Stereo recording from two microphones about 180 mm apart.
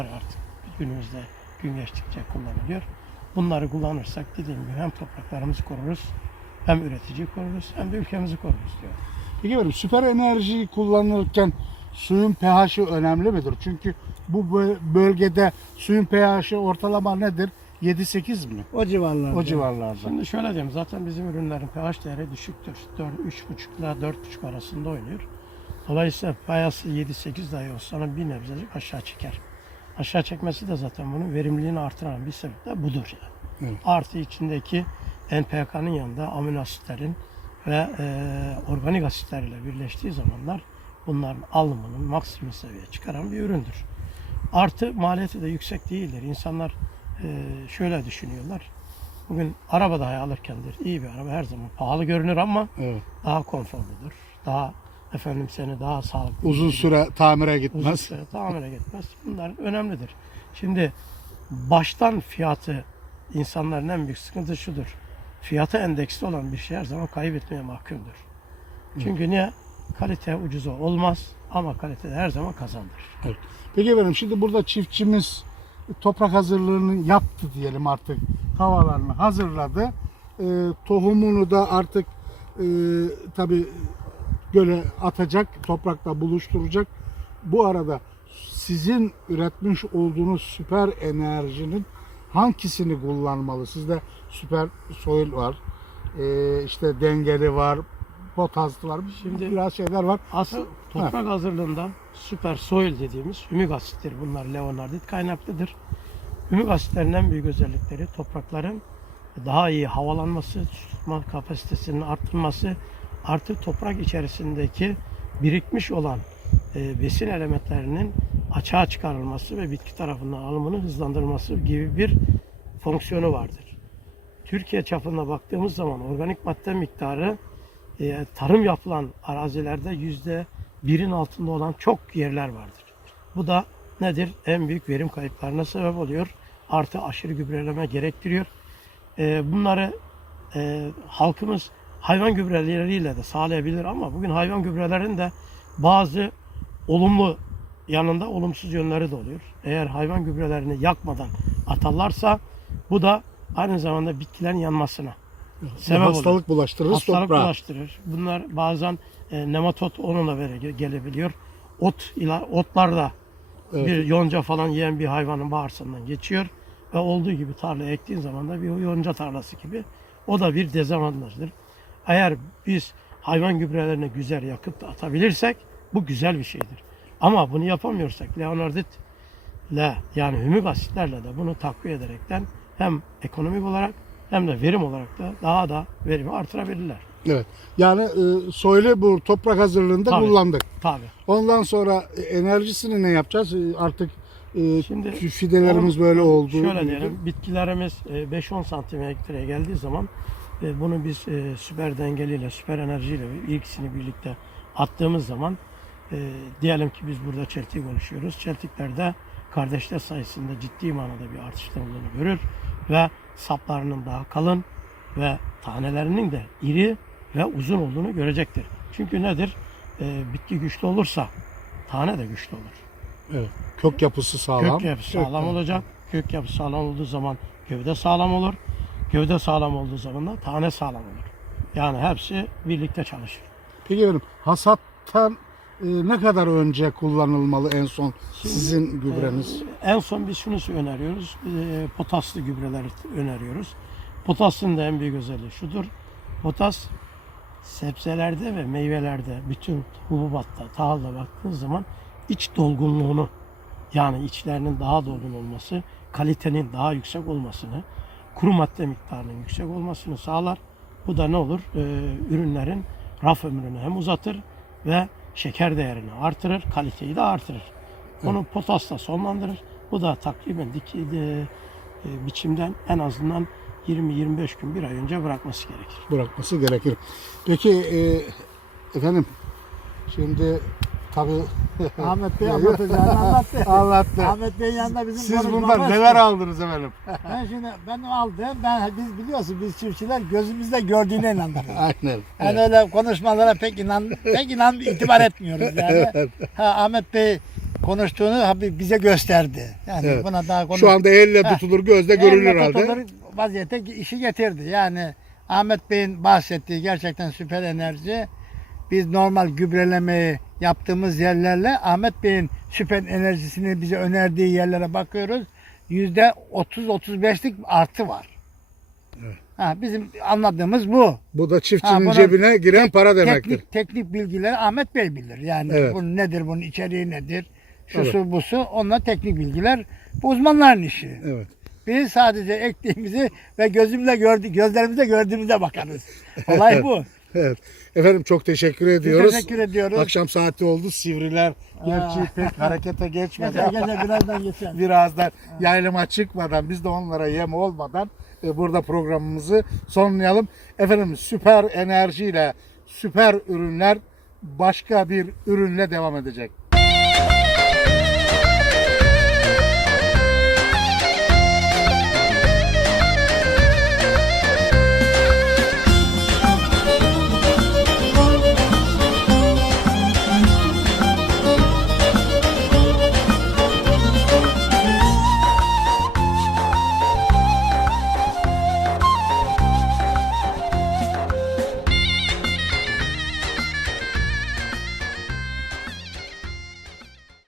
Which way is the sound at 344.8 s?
15° right (ahead or behind).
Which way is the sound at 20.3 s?
5° left (ahead or behind).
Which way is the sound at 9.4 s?
45° right (ahead or behind).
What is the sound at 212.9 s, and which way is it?
Speech, 5° right (ahead or behind).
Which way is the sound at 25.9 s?
5° right (ahead or behind).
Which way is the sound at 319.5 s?
10° right (ahead or behind).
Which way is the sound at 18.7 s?
40° left (ahead or behind).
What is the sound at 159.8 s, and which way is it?
A man's voice, 10° right (ahead or behind).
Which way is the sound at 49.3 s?
Centre (ahead or behind).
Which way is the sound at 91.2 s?
15° right (ahead or behind).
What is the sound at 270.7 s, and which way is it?
Speech, 45° right (ahead or behind).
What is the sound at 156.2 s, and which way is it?
Speech, 45° right (ahead or behind).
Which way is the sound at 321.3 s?
65° right (ahead or behind).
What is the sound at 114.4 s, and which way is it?
Speech, 5° right (ahead or behind).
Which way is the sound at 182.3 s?
5° right (ahead or behind).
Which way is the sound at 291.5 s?
50° right (ahead or behind).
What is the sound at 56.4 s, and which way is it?
Speech, 45° right (ahead or behind).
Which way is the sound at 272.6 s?
5° right (ahead or behind).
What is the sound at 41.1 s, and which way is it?
Speech, 5° right (ahead or behind).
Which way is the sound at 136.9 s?
5° right (ahead or behind).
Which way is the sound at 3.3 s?
5° right (ahead or behind).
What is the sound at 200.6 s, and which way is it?
Speech, 10° right (ahead or behind).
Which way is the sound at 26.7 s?
45° right (ahead or behind).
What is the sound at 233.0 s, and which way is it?
Speech, 45° right (ahead or behind).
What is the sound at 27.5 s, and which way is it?
Speech, centre (ahead or behind).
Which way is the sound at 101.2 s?
10° left (ahead or behind).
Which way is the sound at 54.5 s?
5° right (ahead or behind).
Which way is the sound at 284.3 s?
10° left (ahead or behind).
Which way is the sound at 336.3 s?
65° right (ahead or behind).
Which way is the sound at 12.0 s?
20° right (ahead or behind).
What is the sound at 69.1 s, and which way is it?
Speech, 10° right (ahead or behind).